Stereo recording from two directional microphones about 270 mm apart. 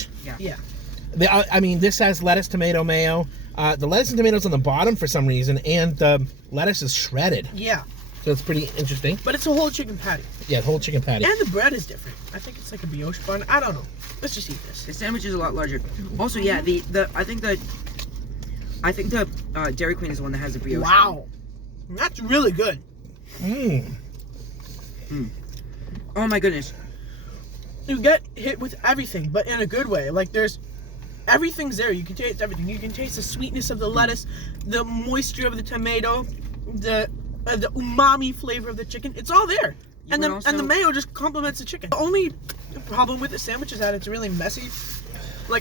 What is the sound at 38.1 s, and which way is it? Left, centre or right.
A woman's voice, left.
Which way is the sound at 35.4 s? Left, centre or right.
Left.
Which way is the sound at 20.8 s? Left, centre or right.
Left.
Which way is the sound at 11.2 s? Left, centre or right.
Left.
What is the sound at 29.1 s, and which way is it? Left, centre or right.
Speech, centre.